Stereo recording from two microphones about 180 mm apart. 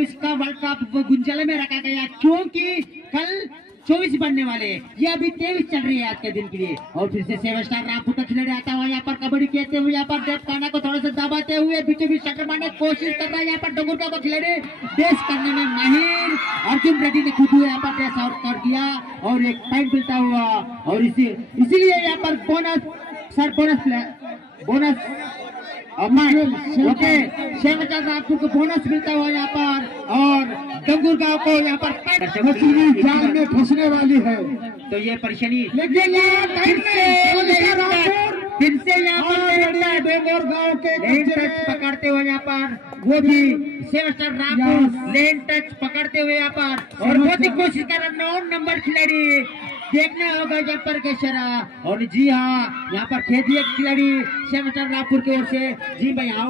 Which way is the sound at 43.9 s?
80° right.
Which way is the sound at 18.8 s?
35° right (ahead or behind).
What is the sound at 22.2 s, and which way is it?
A man's voice, 35° right (ahead or behind).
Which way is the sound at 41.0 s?
80° right.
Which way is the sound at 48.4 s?
90° right.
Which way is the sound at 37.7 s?
80° right.